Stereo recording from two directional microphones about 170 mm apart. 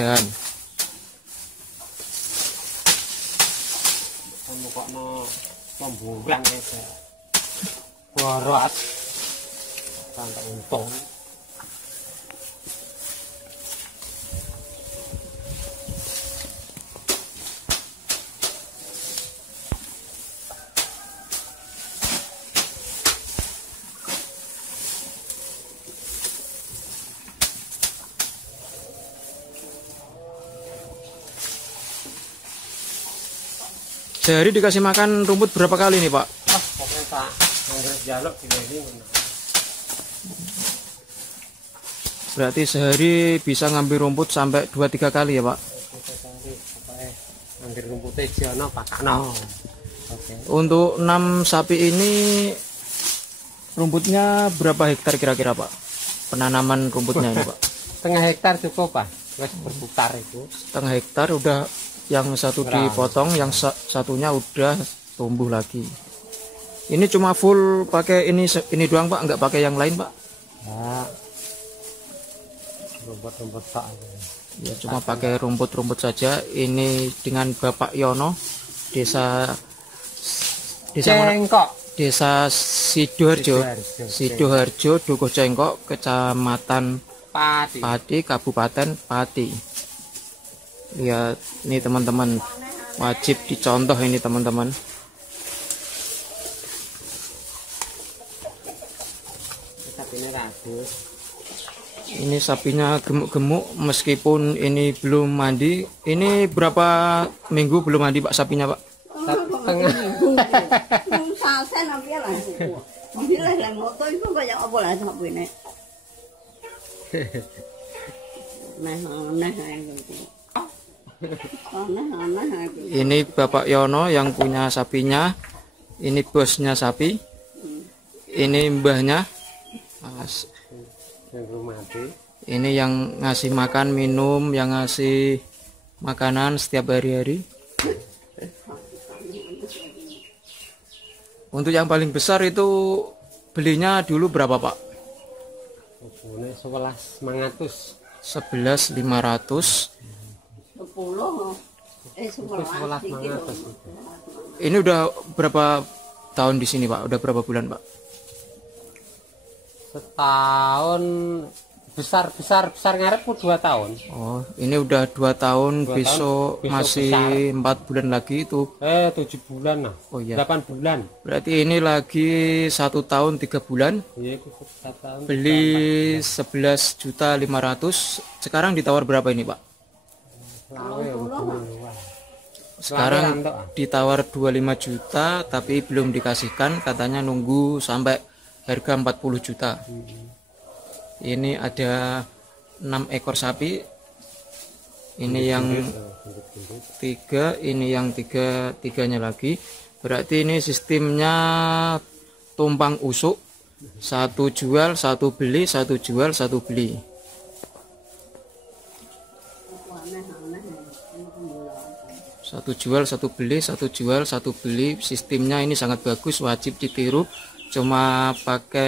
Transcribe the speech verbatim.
Yan. Mukha na pambulang ito. Warat. Tanda untong. Sehari dikasih makan rumput berapa kali nih, Pak? Ah, pokoknya tak anggrek jaluk gini. Berarti sehari bisa ngambil rumput sampai dua tiga kali ya, Pak? Ngambil rumputnya jana pakana. Oke. Untuk enam sapi ini rumputnya berapa hektar kira-kira, Pak? Penanaman rumputnya ini, Pak? Setengah hektar cukup, Pak. Terus berputar itu. Setengah hektar udah. Yang satu dipotong, yang satunya udah tumbuh lagi. Ini cuma full pakai ini ini doang, Pak, nggak pakai yang lain, Pak? Ya, rumput-rumput tak. Ya, cuma pakai rumput-rumput saja. Ini dengan Bapak Yono, desa desa Cengkok, desa Sidoarjo, Sidoarjo, Dukuh Cengkok, Kecamatan Pati, Pati, Kabupaten Pati. Lihat ini teman-teman, wajib dicontoh ini teman-teman. Ini sapinya gemuk-gemuk meskipun ini belum mandi. Ini berapa minggu belum mandi, Pak, sapinya, Pak? Setengah. Ini Bapak Yono yang punya sapinya. Ini bosnya sapi. Ini mbahnya. Ini yang ngasih makan, minum, yang ngasih makanan setiap hari-hari. Untuk yang paling besar itu belinya dulu berapa, Pak? sebelas lima ratus. sebelas lima ratus. Ini udah berapa tahun di sini, Pak? Udah berapa bulan, Pak? Setahun. Besar besar besar ngarep dua tahun. Oh, ini udah dua tahun. Dua besok, tahun. Besok masih besar. Empat bulan lagi itu. Eh, tujuh bulan lah. Oh iya. Delapan bulan. Berarti ini lagi satu tahun tiga bulan. Iya, satu tahun. Beli sebelas juta lima ratus. Sekarang ditawar berapa ini, Pak? Sekarang ditawar dua puluh lima juta, tapi belum dikasihkan. Katanya nunggu sampai harga empat puluh juta. Ini ada enam ekor sapi. Ini yang tiga, ini yang tiga, tiganya lagi. Berarti ini sistemnya tumpang usuk. Satu jual, satu beli, satu jual, satu beli. Satu jual, satu beli, satu jual, satu beli. Sistemnya ini sangat bagus, wajib ditiru. Cuma pakai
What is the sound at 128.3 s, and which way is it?
Speech, centre (ahead or behind).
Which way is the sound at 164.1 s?
Centre (ahead or behind).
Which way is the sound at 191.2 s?
Centre (ahead or behind).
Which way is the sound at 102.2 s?
15° right (ahead or behind).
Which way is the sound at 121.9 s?
50° right (ahead or behind).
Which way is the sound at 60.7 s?
Centre (ahead or behind).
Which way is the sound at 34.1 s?
Centre (ahead or behind).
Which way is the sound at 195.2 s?
Centre (ahead or behind).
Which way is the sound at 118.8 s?
50° right (ahead or behind).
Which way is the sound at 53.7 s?
15° left (ahead or behind).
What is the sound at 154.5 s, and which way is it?
Speech, centre (ahead or behind).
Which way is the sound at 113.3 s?
35° right (ahead or behind).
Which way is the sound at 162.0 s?
30° left (ahead or behind).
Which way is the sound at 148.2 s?
Centre (ahead or behind).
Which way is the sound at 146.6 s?
50° left (ahead or behind).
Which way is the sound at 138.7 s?
30° right (ahead or behind).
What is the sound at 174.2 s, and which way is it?
Speech, 50° left (ahead or behind).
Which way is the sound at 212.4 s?
Centre (ahead or behind).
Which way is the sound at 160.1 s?
25° left (ahead or behind).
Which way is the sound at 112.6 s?
35° left (ahead or behind).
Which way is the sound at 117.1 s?
55° left (ahead or behind).